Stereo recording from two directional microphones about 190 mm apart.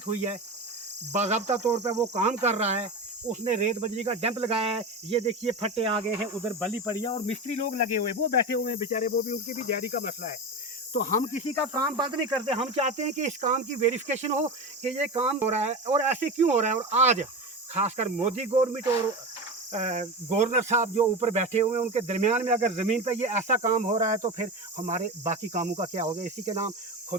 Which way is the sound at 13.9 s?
35° right (ahead or behind).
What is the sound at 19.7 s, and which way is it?
Speech, 35° right (ahead or behind).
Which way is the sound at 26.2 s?
35° right (ahead or behind).